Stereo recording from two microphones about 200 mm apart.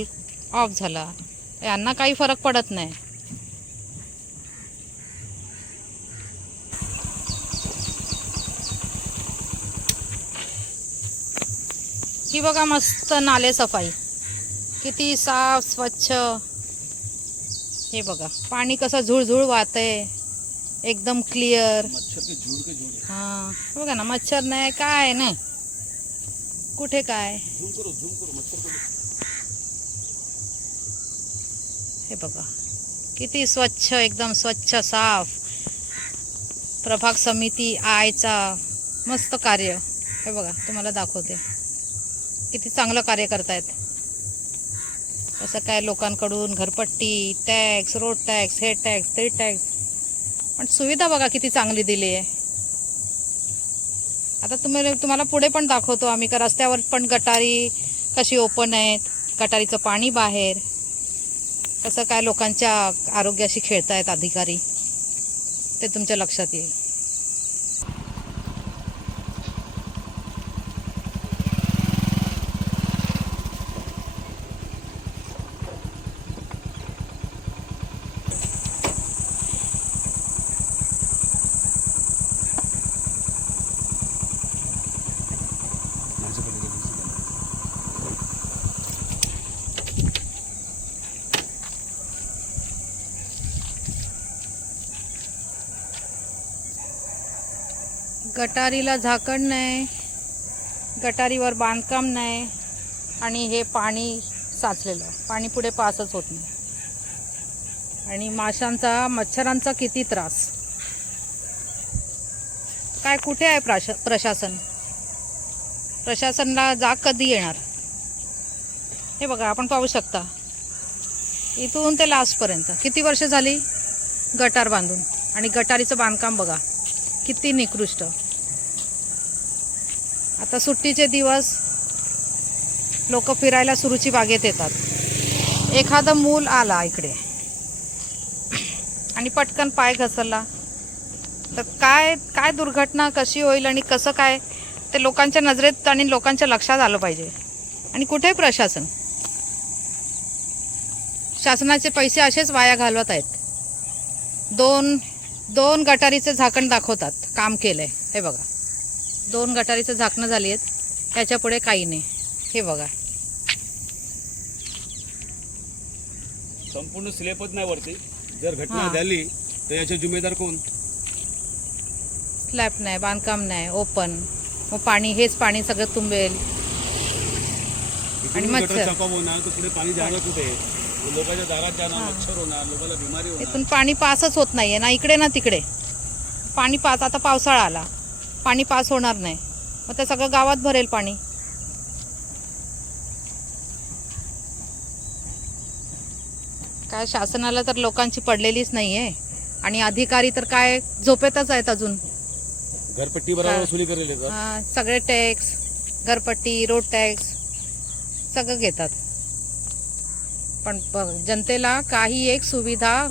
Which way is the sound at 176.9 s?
30° right (ahead or behind).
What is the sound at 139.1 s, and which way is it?
Speech, centre (ahead or behind).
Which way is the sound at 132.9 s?
Centre (ahead or behind).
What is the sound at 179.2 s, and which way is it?
Speech, 65° right (ahead or behind).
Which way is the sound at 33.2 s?
5° left (ahead or behind).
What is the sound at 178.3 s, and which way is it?
Speech, centre (ahead or behind).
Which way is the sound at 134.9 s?
55° left (ahead or behind).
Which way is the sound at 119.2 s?
Centre (ahead or behind).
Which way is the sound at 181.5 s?
20° right (ahead or behind).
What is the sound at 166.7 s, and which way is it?
Speech, 40° right (ahead or behind).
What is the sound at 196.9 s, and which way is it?
Speech, centre (ahead or behind).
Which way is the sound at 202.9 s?
30° right (ahead or behind).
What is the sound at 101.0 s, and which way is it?
Speech, centre (ahead or behind).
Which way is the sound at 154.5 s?
Centre (ahead or behind).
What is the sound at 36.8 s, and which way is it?
Speech, centre (ahead or behind).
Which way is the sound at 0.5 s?
Centre (ahead or behind).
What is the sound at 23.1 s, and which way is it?
Speech, centre (ahead or behind).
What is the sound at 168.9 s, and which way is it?
Cricket, 60° right (ahead or behind).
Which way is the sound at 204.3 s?
5° left (ahead or behind).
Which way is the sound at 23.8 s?
Centre (ahead or behind).